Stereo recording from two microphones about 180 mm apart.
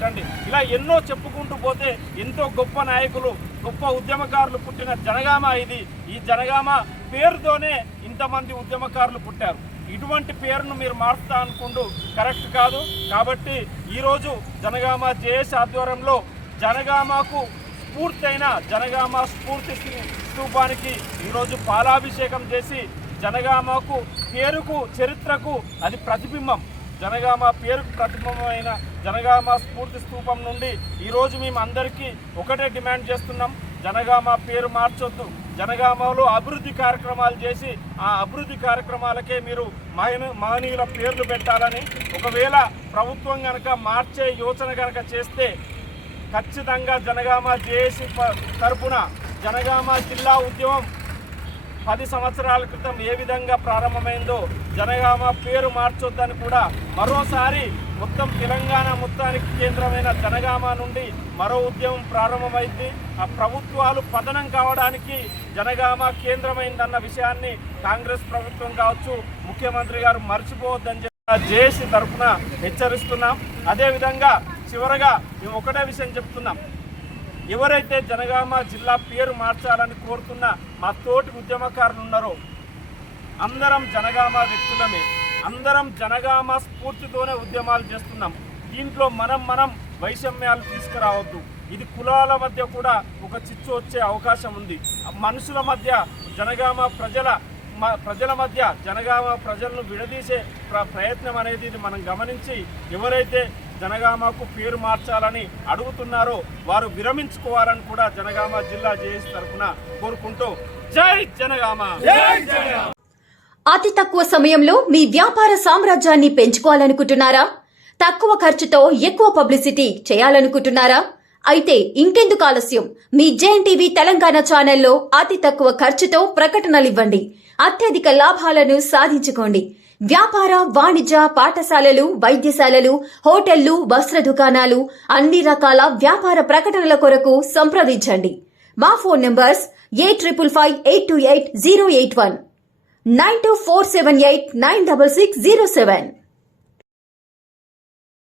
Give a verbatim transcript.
ఇలా ఎన్నో చెప్పుకుంటూ పోతే ఎంతో గొప్ప నాయకులు గొప్ప ఉద్యమకారులు పుట్టిన జనగామ ఇది. ఈ జనగామ పేరుతోనే ఇంతమంది ఉద్యమకారులు పుట్టారు. ఇటువంటి పేరును మీరు మార్చుతా అనుకుంటూ కరెక్ట్ కాదు. కాబట్టి ఈరోజు జనగామ జేఏసీ ఆధ్వర్యంలో జనగామకు స్ఫూర్తైన జనగామ స్ఫూర్తి స్తూపానికి ఈరోజు పాలాభిషేకం చేసి జనగామకు పేరుకు చరిత్రకు అది ప్రతిబింబం, జనగామ పేరుకు ప్రతిబింబమైన జనగామ స్ఫూర్తి స్తూపం నుండి ఈరోజు మేము అందరికీ ఒకటే డిమాండ్ చేస్తున్నాం, జనగామ పేరు మార్చొద్దు. జనగామలో అభివృద్ధి కార్యక్రమాలు చేసి ఆ అభివృద్ధి కార్యక్రమాలకే మీరు మహనీయ మహనీయుల పేర్లు పెట్టాలని, ఒకవేళ ప్రభుత్వం కనుక మార్చే యోచన కనుక చేస్తే ఖచ్చితంగా జనగామ జేఏసీ తరపున జనగామ జిల్లా ఉద్యమం పది సంవత్సరాల క్రితం ఏ విధంగా ప్రారంభమైందో జనగామ పేరు మార్చొద్దని కూడా మరోసారి మొత్తం తెలంగాణ మొత్తానికి కేంద్రమైన జనగామ నుండి మరో ఉద్యమం ప్రారంభమైంది. ఆ ప్రభుత్వాలు పతనం కావడానికి జనగామ కేంద్రమైందన్న విషయాన్ని కాంగ్రెస్ ప్రభుత్వం కావచ్చు, ముఖ్యమంత్రి గారు మర్చిపోవద్దని చెప్పి జేఏసీ తరఫున హెచ్చరిస్తున్నాం. అదేవిధంగా చివరగా మేము ఒకటే విషయం చెప్తున్నాం, ఎవరైతే జనగామ జిల్లా పేరు మార్చాలని కోరుతున్న మా తోటి ఉద్యమకారులు ఉన్నారో అందరం జనగామ వ్యక్తులమే, అందరం జనగామ స్ఫూర్తితోనే ఉద్యమాలు చేస్తున్నాం. దీంట్లో మనం మనం వైషమ్యాలు తీసుకురావద్దు. ఇది కులాల మధ్య కూడా ఒక చిచ్చు వచ్చే అవకాశం ఉంది. మనుషుల మధ్య జనగామ ప్రజల ప్రజల మధ్య జనగామ ప్రజలను విడదీసే ప్రయత్నం అనేది ఇది మనం గమనించి ఎవరైతే జనగామకు పేరు మార్చాలని అడుగుతున్నారో వారు విరమించుకోవాలని కూడా జనగామ జిల్లా జేఏసీ తరఫున కోరుకుంటూ జై జనగామ. అతి తక్కువ సమయంలో మీ వ్యాపార సామ్రాజ్యాన్ని పెంచుకోవాలనుకుంటున్నారా? తక్కువ ఖర్చుతో ఎక్కువ పబ్లిసిటీ చేయాలనుకుంటున్నారా? అయితే ఇంకెందుకు ఆలస్యం, మీ జేఎన్ టీవీ తెలంగాణ ఛానల్లో అతి తక్కువ ఖర్చుతో ప్రకటనలు ఇవ్వండి, అత్యధిక లాభాలను సాధించుకోండి. వ్యాపార వాణిజ్య పాఠశాలలు, వైద్యశాలలు, హోటళ్లు, వస్త్ర దుకాణాలు, అన్ని రకాల వ్యాపార ప్రకటనల కొరకు సంప్రదించండి. మా phone numbers eight triple five eight two eight zero eight one nine two four seven eight nine double six zero seven.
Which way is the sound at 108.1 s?
15° left (ahead or behind).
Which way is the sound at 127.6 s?
5° right (ahead or behind).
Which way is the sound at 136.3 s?
15° right (ahead or behind).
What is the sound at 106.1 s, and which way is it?
Speech, 10° left (ahead or behind).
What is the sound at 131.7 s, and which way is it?
Speech, 10° right (ahead or behind).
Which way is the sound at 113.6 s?
5° right (ahead or behind).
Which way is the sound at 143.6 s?
15° right (ahead or behind).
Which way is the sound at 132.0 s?
Centre (ahead or behind).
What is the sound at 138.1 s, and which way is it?
Speech, 15° right (ahead or behind).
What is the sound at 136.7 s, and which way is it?
A woman's voice, centre (ahead or behind).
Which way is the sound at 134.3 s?
15° right (ahead or behind).